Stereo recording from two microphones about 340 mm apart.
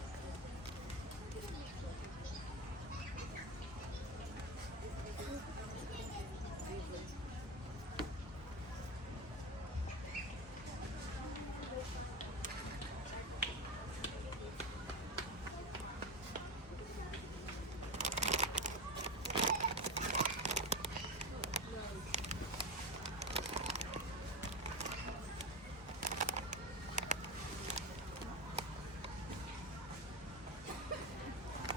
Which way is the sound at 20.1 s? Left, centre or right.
Right.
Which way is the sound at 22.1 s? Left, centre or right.
Right.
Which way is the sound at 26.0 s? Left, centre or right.
Right.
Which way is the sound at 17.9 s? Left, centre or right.
Right.